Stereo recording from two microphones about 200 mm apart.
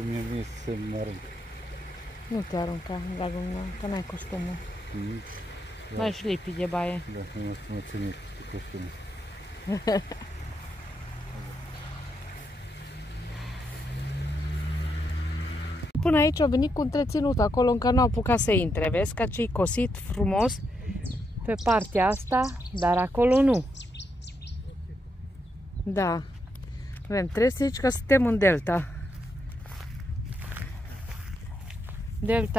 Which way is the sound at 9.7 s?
20° left (ahead or behind).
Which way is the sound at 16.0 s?
10° left (ahead or behind).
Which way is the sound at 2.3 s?
20° left (ahead or behind).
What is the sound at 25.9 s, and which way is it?
Speech, 15° left (ahead or behind).